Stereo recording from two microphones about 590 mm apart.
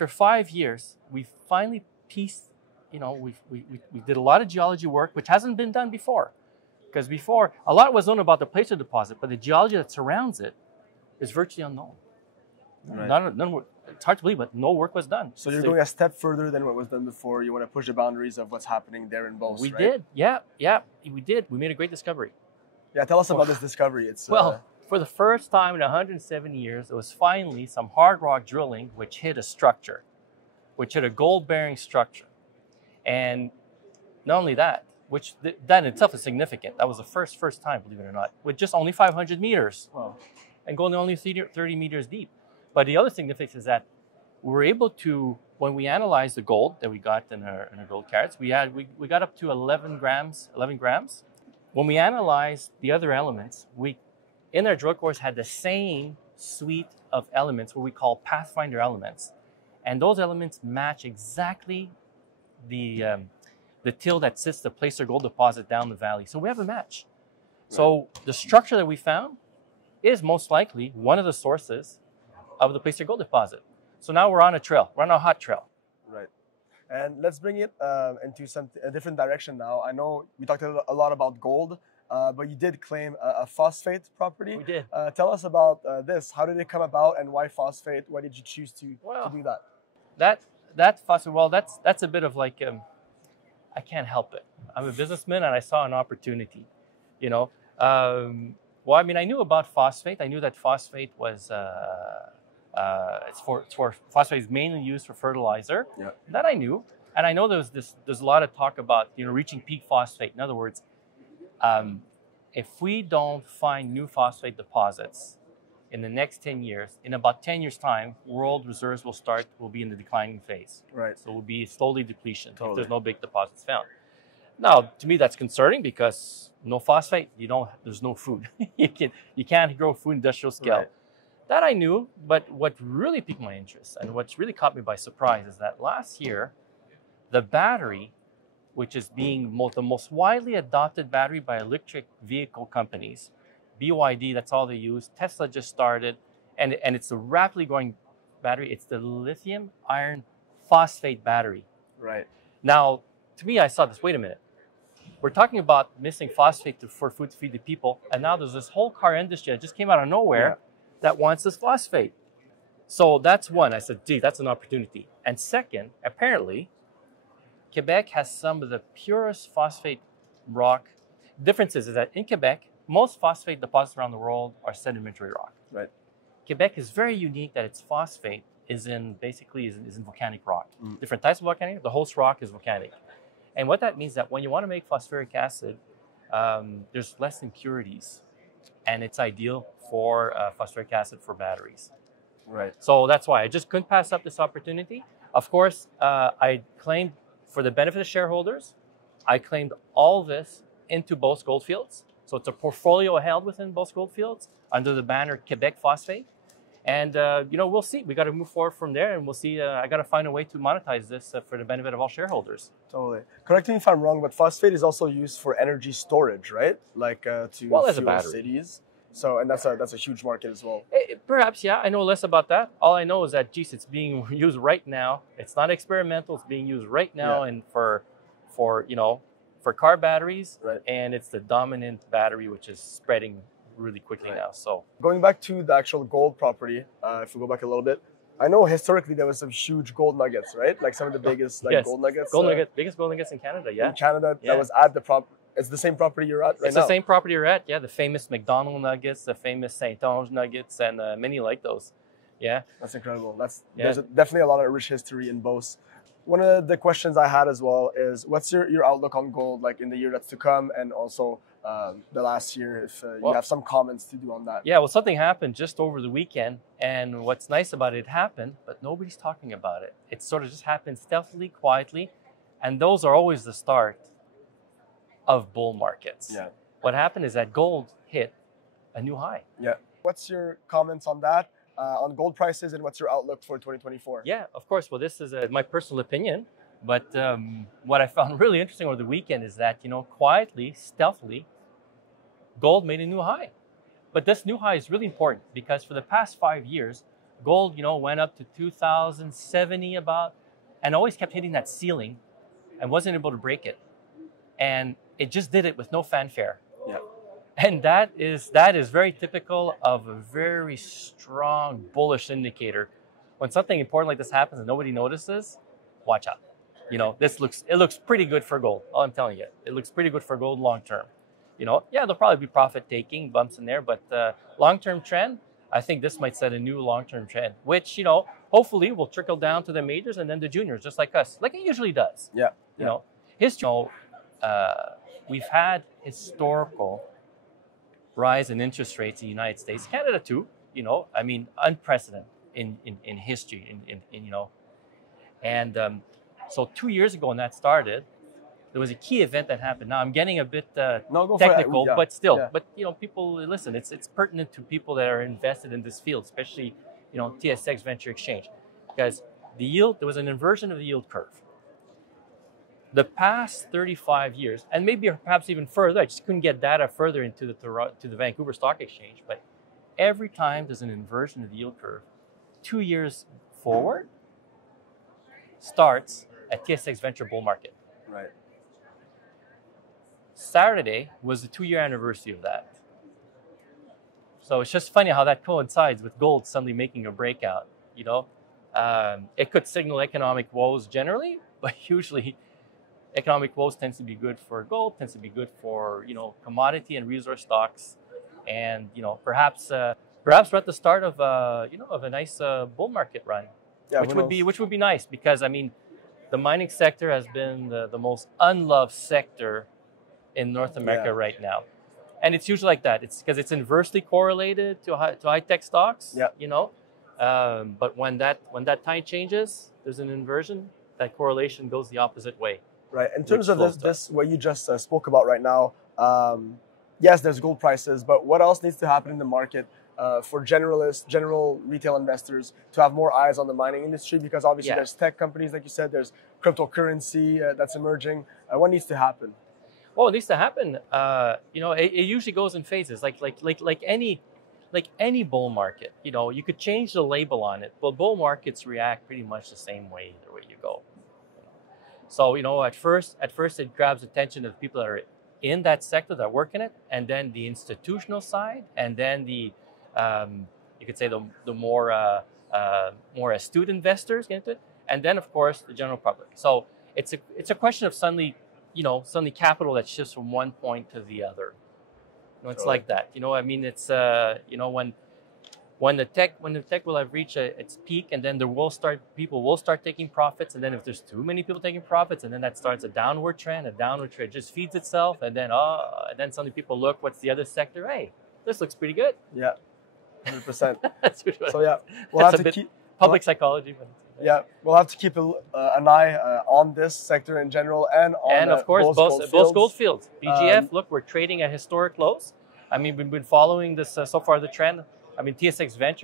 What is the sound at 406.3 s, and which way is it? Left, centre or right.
A man's voice, right.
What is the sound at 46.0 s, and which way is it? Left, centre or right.
Speech, right.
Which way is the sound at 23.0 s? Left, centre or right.
Left.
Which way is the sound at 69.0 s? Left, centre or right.
Right.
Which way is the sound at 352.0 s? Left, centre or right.
Right.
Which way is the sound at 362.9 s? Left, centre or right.
Right.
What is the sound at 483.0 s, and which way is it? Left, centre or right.
Speech, right.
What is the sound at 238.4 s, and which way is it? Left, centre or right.
Speech, left.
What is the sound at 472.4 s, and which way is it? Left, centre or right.
Speech, right.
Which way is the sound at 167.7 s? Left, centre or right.
Right.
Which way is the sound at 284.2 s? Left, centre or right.
Right.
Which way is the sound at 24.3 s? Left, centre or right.
Right.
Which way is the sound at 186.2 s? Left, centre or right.
Right.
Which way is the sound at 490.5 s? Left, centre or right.
Left.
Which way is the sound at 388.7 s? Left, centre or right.
Right.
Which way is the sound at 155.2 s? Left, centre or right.
Right.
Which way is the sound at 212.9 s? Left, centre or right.
Left.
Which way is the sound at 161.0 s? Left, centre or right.
Right.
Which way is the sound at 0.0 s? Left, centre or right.
Right.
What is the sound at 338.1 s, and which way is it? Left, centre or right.
Speech, right.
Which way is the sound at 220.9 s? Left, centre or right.
Right.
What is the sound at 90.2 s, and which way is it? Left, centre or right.
Speech, right.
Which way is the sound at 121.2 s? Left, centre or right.
Right.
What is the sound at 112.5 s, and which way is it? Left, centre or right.
Speech, right.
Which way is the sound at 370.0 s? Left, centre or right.
Right.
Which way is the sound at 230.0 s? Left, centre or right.
Right.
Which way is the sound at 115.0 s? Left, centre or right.
Right.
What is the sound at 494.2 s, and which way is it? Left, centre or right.
Speech, left.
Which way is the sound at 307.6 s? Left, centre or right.
Right.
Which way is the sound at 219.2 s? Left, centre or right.
Left.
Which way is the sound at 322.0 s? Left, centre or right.
Right.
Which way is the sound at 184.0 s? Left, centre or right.
Right.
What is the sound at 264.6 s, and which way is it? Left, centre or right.
Speech, right.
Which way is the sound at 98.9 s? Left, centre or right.
Right.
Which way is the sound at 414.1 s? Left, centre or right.
Right.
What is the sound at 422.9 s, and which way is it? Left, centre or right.
A man's voice, left.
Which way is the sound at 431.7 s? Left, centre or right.
Left.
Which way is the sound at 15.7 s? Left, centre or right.
Left.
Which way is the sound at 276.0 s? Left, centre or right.
Right.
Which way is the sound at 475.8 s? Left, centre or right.
Right.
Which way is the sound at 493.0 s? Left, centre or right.
Right.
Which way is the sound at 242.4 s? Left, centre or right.
Right.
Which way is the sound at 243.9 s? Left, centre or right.
Left.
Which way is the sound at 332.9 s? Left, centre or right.
Right.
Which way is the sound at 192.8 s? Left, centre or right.
Right.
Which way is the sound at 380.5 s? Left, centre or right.
Right.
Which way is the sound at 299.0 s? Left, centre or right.
Right.